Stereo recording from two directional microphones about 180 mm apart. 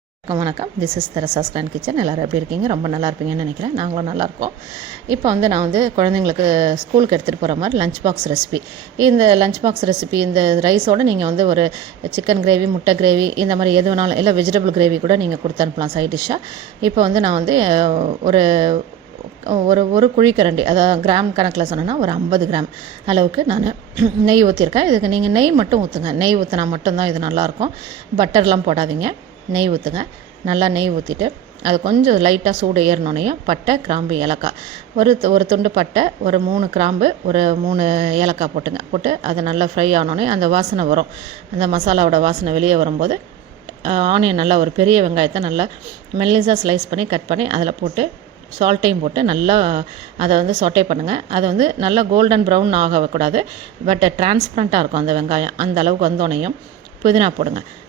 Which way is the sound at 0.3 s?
20° right (ahead or behind).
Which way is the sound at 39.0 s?
30° right (ahead or behind).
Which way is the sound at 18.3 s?
25° right (ahead or behind).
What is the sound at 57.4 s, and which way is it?
A woman's voice, 40° right (ahead or behind).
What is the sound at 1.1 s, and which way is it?
A woman's voice, 30° right (ahead or behind).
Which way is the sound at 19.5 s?
25° right (ahead or behind).